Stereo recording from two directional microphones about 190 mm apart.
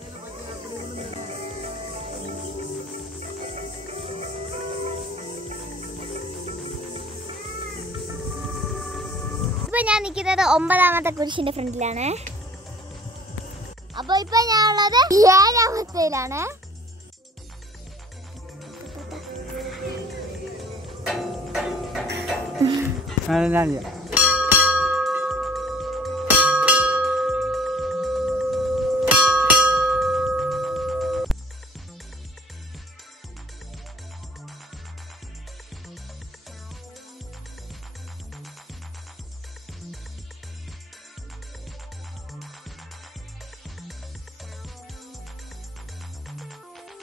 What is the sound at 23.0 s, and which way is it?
Music, centre (ahead or behind).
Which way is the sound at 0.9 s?
35° right (ahead or behind).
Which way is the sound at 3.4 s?
35° right (ahead or behind).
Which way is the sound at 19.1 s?
Centre (ahead or behind).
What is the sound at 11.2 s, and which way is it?
A woman's voice, 25° right (ahead or behind).